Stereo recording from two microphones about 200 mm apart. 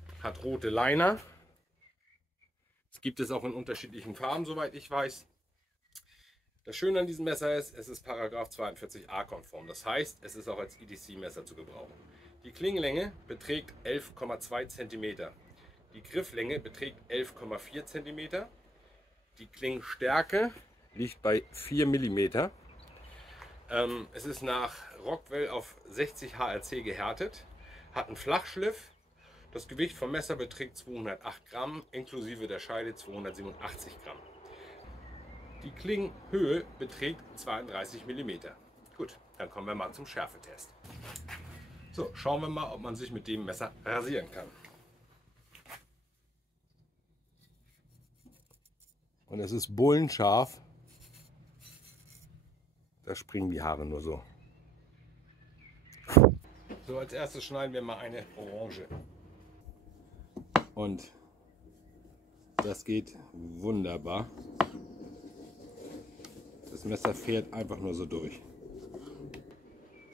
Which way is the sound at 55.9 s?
15° left (ahead or behind).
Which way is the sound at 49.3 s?
15° left (ahead or behind).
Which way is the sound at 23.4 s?
Centre (ahead or behind).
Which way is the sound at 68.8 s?
5° right (ahead or behind).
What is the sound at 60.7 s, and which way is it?
Speech, 15° right (ahead or behind).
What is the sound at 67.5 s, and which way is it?
Speech, 15° right (ahead or behind).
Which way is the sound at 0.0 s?
Centre (ahead or behind).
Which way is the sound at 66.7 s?
15° right (ahead or behind).